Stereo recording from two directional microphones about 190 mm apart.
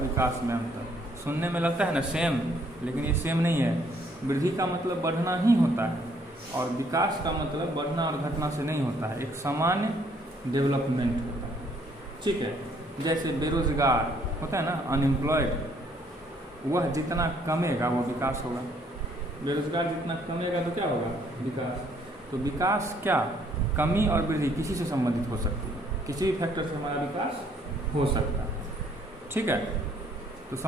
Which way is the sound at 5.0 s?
15° right (ahead or behind).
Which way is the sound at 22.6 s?
15° right (ahead or behind).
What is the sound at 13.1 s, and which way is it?
A man's voice, 20° right (ahead or behind).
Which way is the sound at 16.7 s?
15° right (ahead or behind).